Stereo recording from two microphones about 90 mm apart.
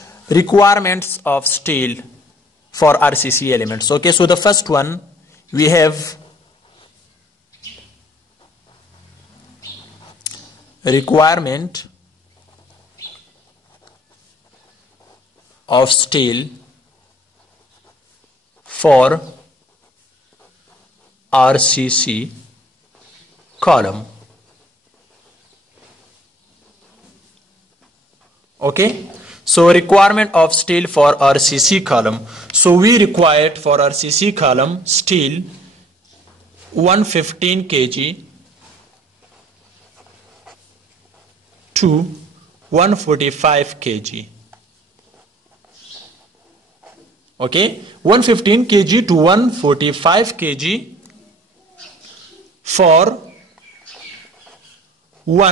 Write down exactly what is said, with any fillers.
requirements of steel for R C C elements. Okay, so the first one we have requirement of steel for R C C column. Okay, so requirement of steel for R C C column. So we required for R C C column steel one hundred fifteen kilograms to one hundred forty-five kilograms. Okay, one hundred fifteen kilograms to one hundred forty-five kilograms for one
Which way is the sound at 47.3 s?
65° right (ahead or behind).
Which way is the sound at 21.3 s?
10° left (ahead or behind).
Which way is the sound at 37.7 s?
90° right.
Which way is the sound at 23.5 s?
5° left (ahead or behind).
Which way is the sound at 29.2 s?
5° right (ahead or behind).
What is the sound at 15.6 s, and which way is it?
A man's voice, 65° left (ahead or behind).